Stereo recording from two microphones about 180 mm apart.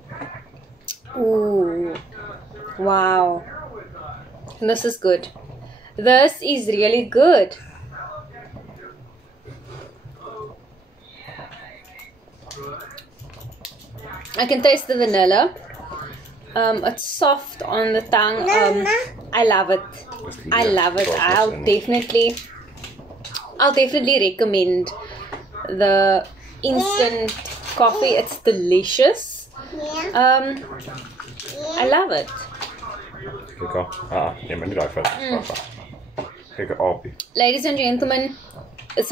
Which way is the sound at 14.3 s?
25° left (ahead or behind).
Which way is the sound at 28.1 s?
25° left (ahead or behind).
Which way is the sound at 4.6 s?
25° left (ahead or behind).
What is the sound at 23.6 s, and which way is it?
A woman's voice, 25° left (ahead or behind).